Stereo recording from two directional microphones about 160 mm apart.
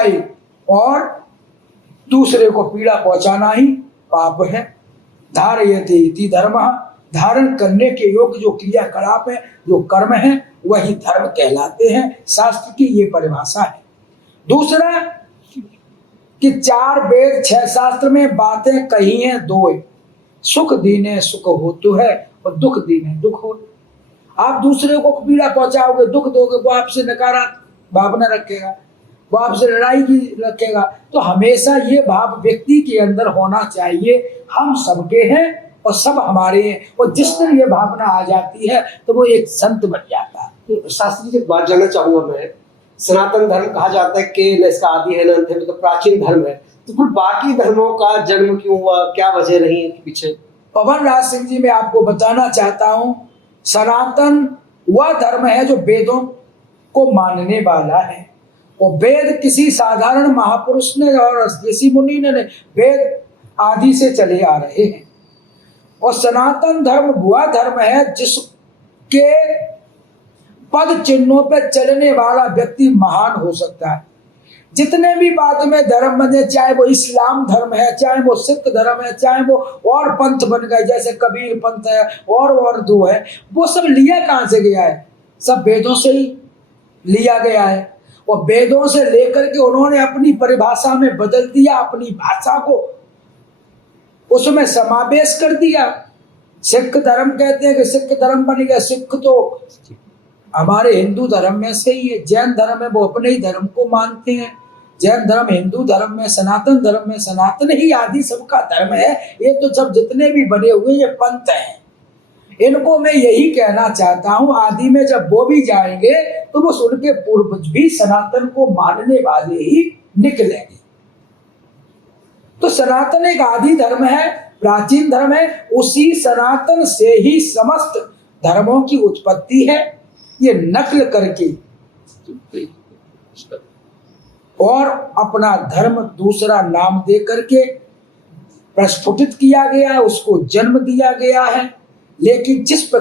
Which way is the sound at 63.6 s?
35° left (ahead or behind).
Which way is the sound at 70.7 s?
15° left (ahead or behind).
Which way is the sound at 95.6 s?
15° left (ahead or behind).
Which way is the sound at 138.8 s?
15° left (ahead or behind).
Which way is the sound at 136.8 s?
15° left (ahead or behind).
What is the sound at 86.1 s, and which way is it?
Speech, 70° left (ahead or behind).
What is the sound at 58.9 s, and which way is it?
Speech, 15° left (ahead or behind).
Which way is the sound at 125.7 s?
15° left (ahead or behind).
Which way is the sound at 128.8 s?
15° left (ahead or behind).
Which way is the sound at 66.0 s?
15° left (ahead or behind).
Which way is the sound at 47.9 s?
45° right (ahead or behind).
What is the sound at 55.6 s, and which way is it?
Speech, 15° left (ahead or behind).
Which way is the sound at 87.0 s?
15° left (ahead or behind).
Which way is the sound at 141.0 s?
20° left (ahead or behind).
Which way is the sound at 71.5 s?
15° left (ahead or behind).